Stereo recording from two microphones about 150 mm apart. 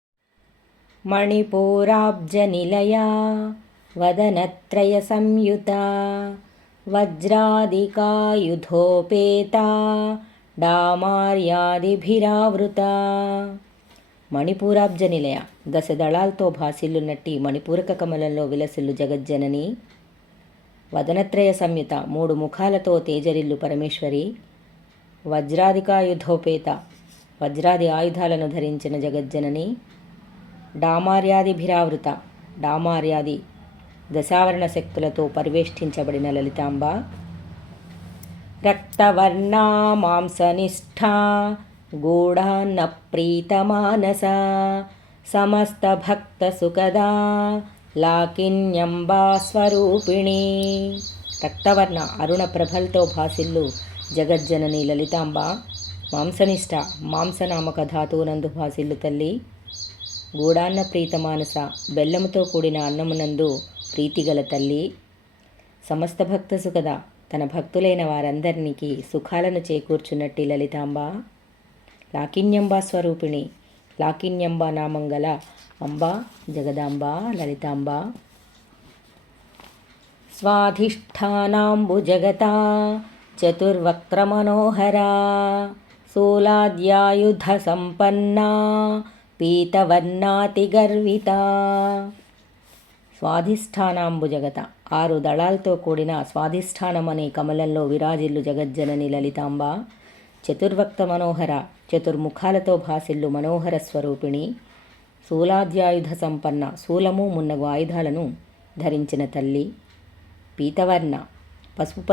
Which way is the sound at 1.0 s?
40° left (ahead or behind).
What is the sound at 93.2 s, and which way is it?
Speech, 40° left (ahead or behind).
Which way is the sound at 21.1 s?
45° left (ahead or behind).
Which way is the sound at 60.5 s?
50° left (ahead or behind).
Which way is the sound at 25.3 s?
35° left (ahead or behind).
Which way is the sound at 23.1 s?
45° left (ahead or behind).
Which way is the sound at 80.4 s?
40° left (ahead or behind).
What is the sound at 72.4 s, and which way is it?
A woman's voice, 40° left (ahead or behind).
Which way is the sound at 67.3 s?
45° left (ahead or behind).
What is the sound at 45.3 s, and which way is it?
Speech, 40° left (ahead or behind).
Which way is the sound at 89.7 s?
40° left (ahead or behind).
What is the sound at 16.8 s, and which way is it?
A woman's voice, 45° left (ahead or behind).